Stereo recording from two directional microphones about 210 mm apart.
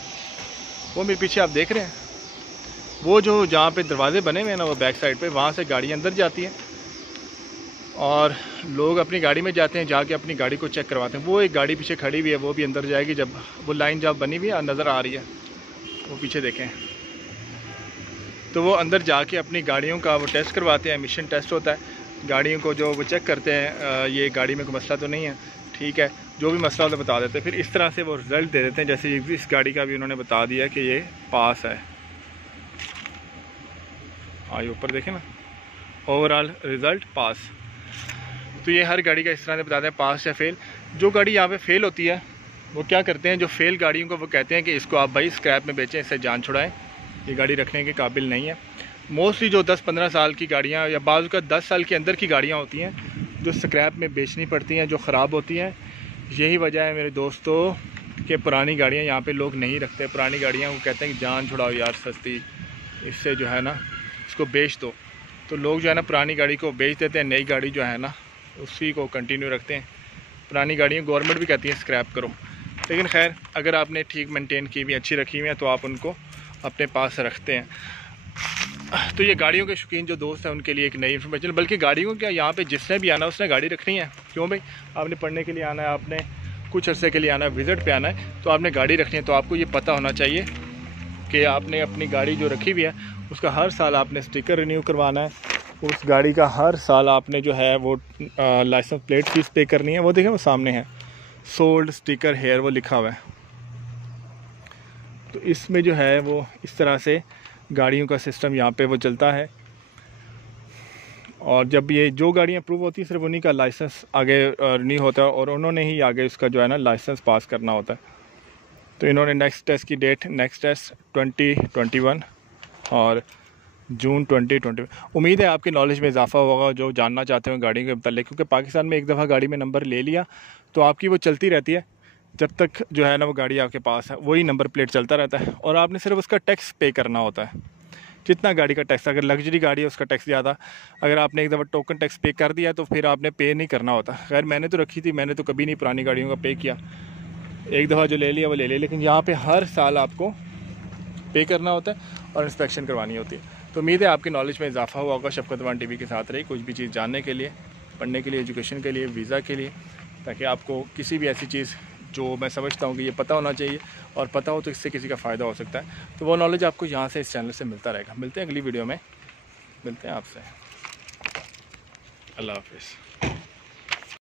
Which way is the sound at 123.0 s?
60° right (ahead or behind).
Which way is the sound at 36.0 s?
10° right (ahead or behind).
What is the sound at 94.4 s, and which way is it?
Speech, 35° right (ahead or behind).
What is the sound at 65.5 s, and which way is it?
Speech, centre (ahead or behind).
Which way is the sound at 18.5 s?
Centre (ahead or behind).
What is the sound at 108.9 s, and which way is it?
Speech, 55° right (ahead or behind).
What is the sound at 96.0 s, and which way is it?
Speech, 15° right (ahead or behind).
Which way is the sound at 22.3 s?
5° left (ahead or behind).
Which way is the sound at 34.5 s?
10° right (ahead or behind).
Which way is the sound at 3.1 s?
Centre (ahead or behind).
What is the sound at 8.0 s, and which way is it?
A man's voice, centre (ahead or behind).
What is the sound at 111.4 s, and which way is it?
Speech, 55° right (ahead or behind).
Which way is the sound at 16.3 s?
5° right (ahead or behind).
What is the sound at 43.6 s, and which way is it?
A man's voice, 5° left (ahead or behind).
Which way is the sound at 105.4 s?
55° right (ahead or behind).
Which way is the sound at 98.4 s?
45° right (ahead or behind).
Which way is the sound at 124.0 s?
50° right (ahead or behind).